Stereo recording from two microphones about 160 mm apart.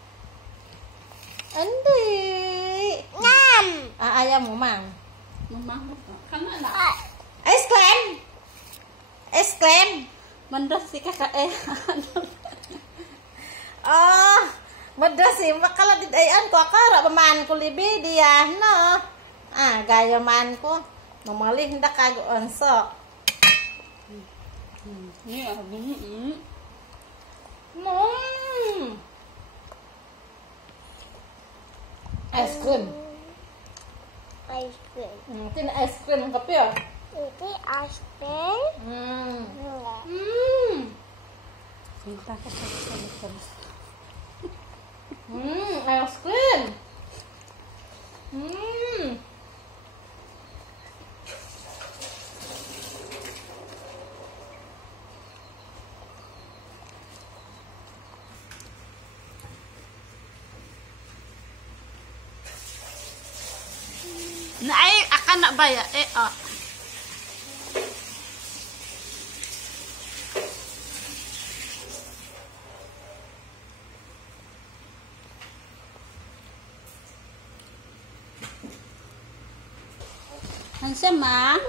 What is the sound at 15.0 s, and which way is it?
A woman's voice, 45° right (ahead or behind).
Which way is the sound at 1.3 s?
60° right (ahead or behind).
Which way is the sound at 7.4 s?
45° right (ahead or behind).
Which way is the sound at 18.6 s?
90° right.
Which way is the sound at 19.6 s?
40° right (ahead or behind).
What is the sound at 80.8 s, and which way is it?
Speech, 20° right (ahead or behind).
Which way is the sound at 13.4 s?
50° right (ahead or behind).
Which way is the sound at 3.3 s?
20° left (ahead or behind).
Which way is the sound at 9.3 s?
45° right (ahead or behind).